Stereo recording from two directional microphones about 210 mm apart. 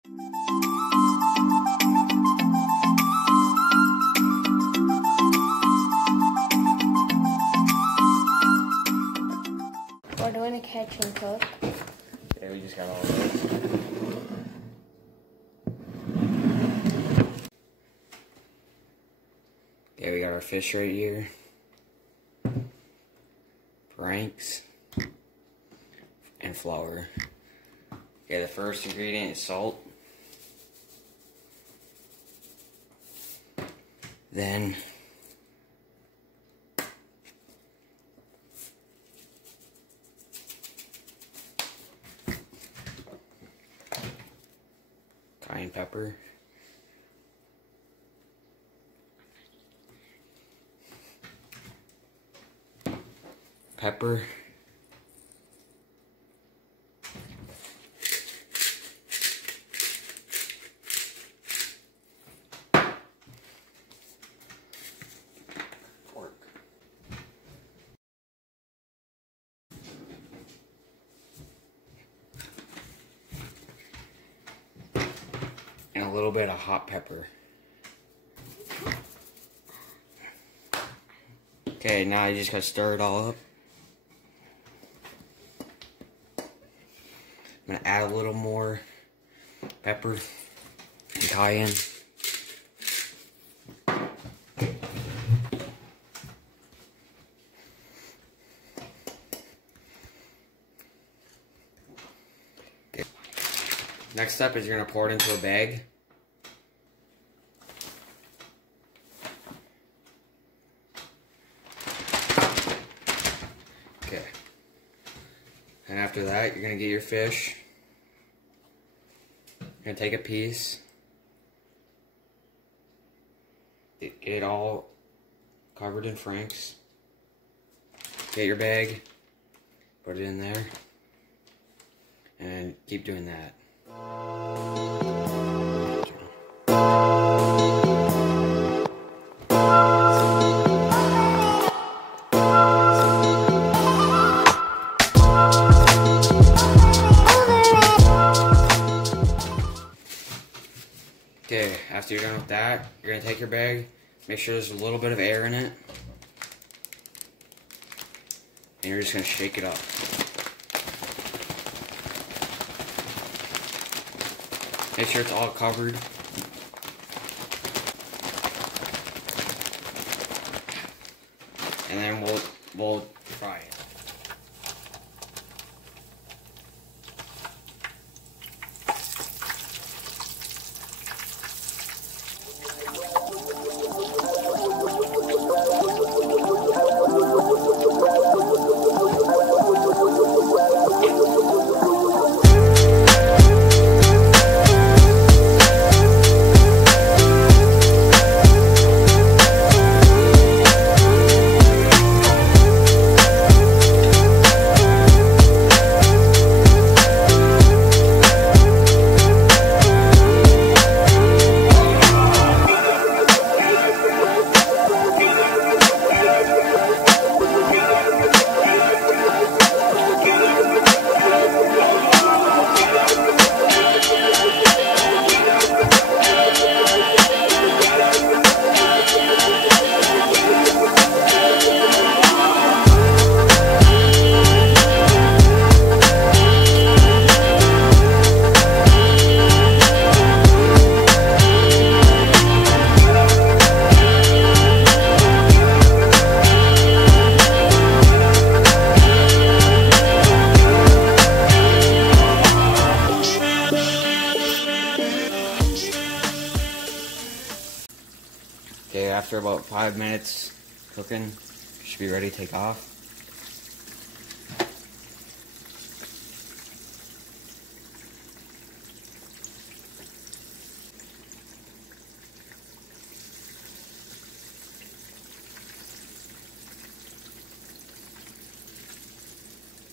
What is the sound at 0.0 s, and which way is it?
Music, centre (ahead or behind).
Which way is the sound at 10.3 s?
10° left (ahead or behind).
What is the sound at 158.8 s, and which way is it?
Speech, 45° left (ahead or behind).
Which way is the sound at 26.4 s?
40° left (ahead or behind).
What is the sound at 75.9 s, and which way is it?
Speech, 40° left (ahead or behind).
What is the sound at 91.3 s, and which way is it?
Speech, 40° left (ahead or behind).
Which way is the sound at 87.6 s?
50° left (ahead or behind).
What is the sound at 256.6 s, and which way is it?
Music, centre (ahead or behind).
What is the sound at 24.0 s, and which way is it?
Speech, 40° left (ahead or behind).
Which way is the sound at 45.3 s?
35° left (ahead or behind).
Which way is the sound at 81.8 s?
40° left (ahead or behind).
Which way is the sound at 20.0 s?
35° left (ahead or behind).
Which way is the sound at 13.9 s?
Centre (ahead or behind).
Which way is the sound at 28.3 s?
30° left (ahead or behind).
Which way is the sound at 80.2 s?
40° left (ahead or behind).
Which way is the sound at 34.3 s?
40° left (ahead or behind).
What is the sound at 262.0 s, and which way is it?
Speech, 35° right (ahead or behind).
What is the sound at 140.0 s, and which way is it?
Music, centre (ahead or behind).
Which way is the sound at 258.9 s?
25° right (ahead or behind).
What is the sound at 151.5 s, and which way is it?
Speech, 45° left (ahead or behind).